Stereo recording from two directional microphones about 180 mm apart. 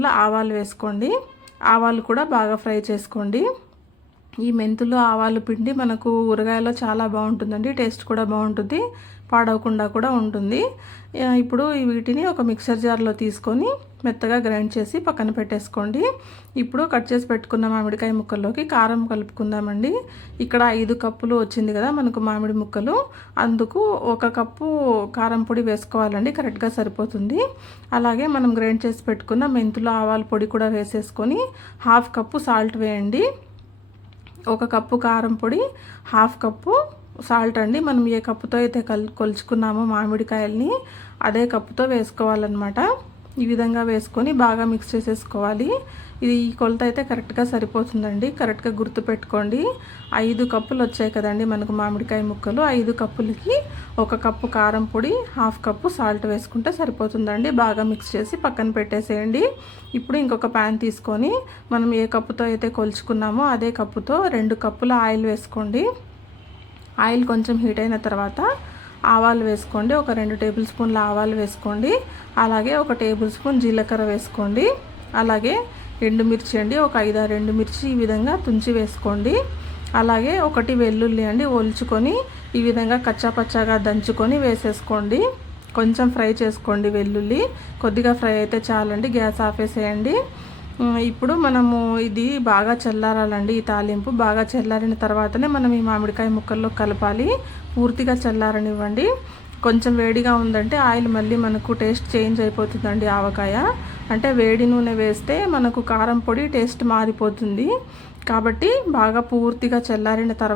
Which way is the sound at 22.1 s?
15° left (ahead or behind).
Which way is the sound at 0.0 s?
15° left (ahead or behind).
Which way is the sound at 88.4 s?
15° left (ahead or behind).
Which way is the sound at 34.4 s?
15° left (ahead or behind).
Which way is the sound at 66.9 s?
15° left (ahead or behind).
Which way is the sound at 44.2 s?
15° left (ahead or behind).